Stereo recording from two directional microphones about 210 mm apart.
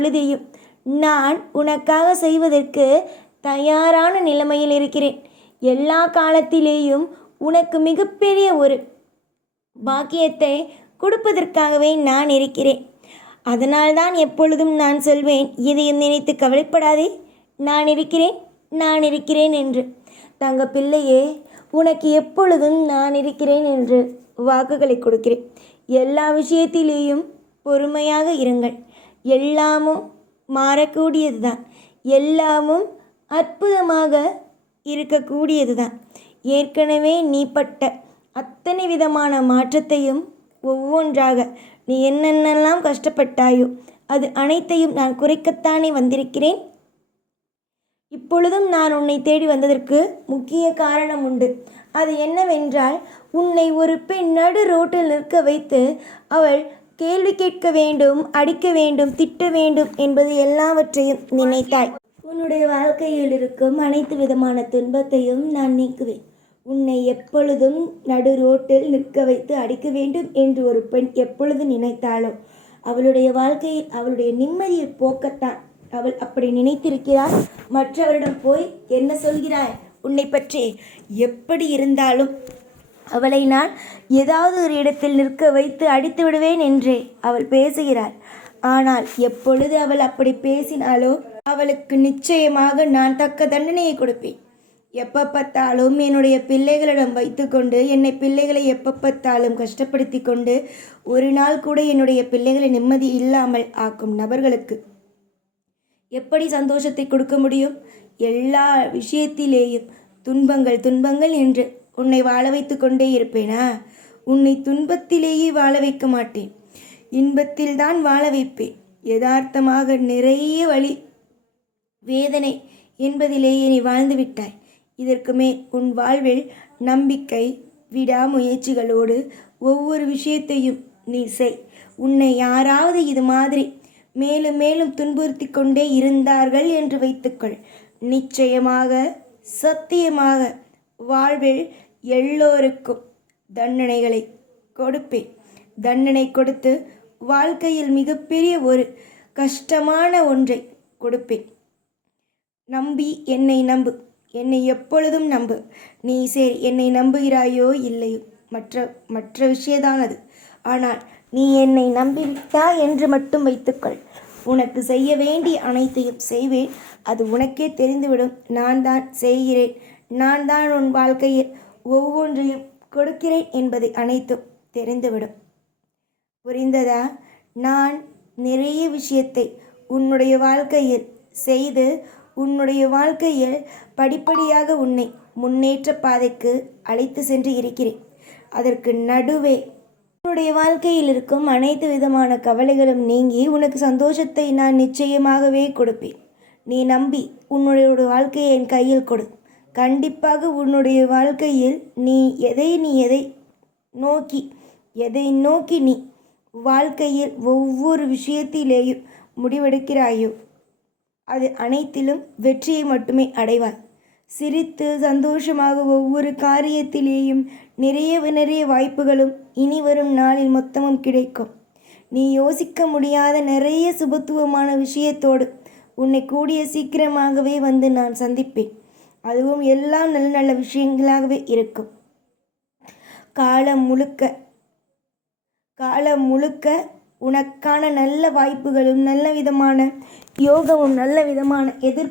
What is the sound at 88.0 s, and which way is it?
Speech, 10° left (ahead or behind).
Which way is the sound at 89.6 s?
40° left (ahead or behind).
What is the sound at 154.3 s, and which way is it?
A woman's voice, 40° left (ahead or behind).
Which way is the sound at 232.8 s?
35° left (ahead or behind).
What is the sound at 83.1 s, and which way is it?
A woman's voice, 10° left (ahead or behind).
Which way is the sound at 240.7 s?
5° right (ahead or behind).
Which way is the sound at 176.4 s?
45° left (ahead or behind).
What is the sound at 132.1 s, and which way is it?
A woman's voice, 40° left (ahead or behind).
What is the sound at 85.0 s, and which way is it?
A woman's voice, centre (ahead or behind).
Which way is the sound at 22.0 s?
20° left (ahead or behind).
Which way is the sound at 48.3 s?
20° left (ahead or behind).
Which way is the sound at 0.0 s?
20° left (ahead or behind).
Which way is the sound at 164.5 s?
30° left (ahead or behind).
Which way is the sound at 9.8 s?
25° left (ahead or behind).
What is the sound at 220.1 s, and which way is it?
Speech, 40° left (ahead or behind).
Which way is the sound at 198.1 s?
40° left (ahead or behind).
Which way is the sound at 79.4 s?
50° left (ahead or behind).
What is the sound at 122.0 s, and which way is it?
Speech, 40° left (ahead or behind).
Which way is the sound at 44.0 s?
25° left (ahead or behind).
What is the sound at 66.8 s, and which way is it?
A woman's voice, 30° left (ahead or behind).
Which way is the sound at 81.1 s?
35° left (ahead or behind).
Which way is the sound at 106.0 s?
40° left (ahead or behind).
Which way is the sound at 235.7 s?
40° left (ahead or behind).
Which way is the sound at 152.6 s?
40° left (ahead or behind).